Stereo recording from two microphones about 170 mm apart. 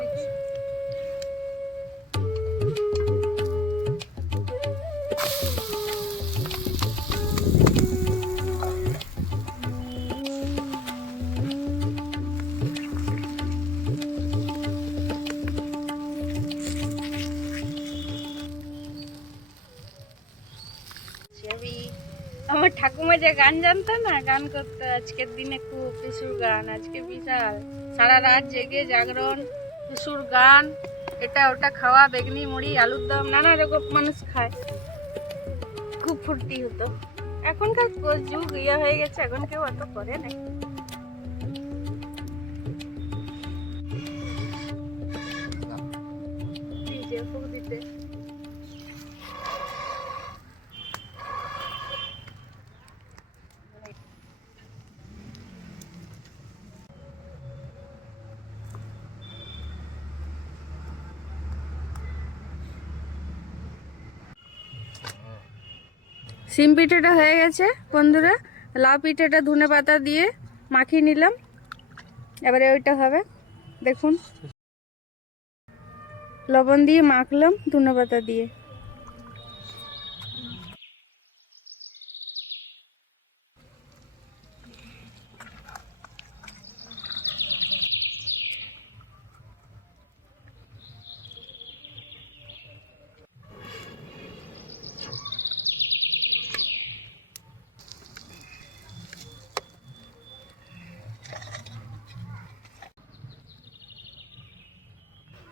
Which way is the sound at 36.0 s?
45° left (ahead or behind).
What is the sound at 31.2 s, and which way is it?
Speech, 20° left (ahead or behind).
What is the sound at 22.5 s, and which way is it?
Speech, 50° left (ahead or behind).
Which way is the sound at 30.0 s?
40° left (ahead or behind).